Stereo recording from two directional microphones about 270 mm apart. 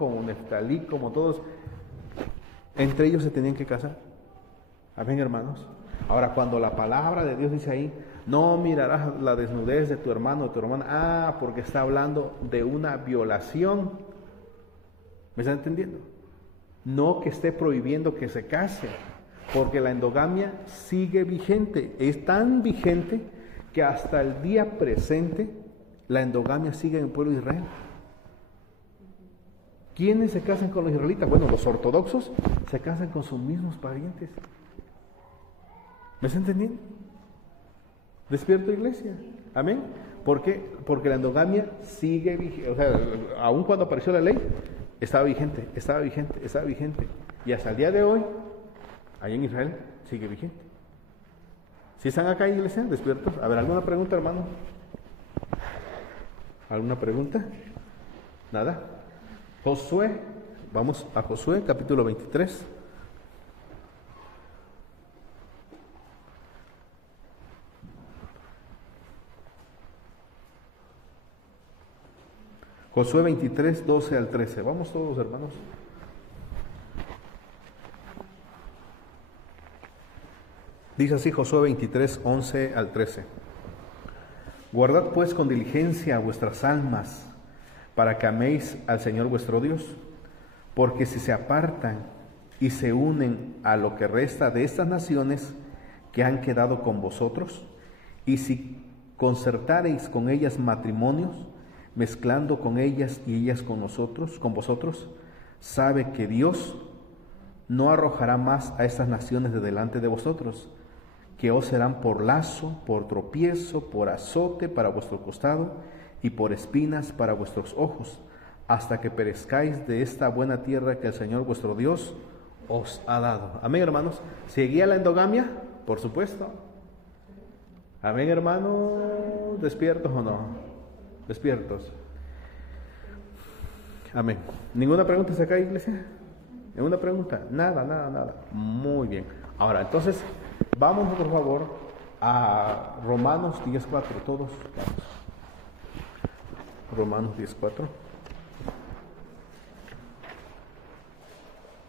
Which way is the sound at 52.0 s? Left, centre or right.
Left.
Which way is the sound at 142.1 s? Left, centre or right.
Left.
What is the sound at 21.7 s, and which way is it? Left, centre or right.
A man's voice, left.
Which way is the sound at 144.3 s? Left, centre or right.
Left.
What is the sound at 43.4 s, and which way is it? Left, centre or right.
A man's voice, left.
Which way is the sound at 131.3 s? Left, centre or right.
Left.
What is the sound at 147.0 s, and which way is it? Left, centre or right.
A man's voice, left.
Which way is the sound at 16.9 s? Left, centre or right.
Left.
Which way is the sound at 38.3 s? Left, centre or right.
Left.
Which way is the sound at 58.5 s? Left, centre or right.
Left.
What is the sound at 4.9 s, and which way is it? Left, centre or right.
A man's voice, left.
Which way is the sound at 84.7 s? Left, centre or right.
Left.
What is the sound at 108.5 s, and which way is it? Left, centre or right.
Speech, left.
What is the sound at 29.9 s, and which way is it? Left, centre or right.
A man's voice, left.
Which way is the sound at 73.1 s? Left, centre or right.
Left.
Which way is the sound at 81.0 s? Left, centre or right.
Left.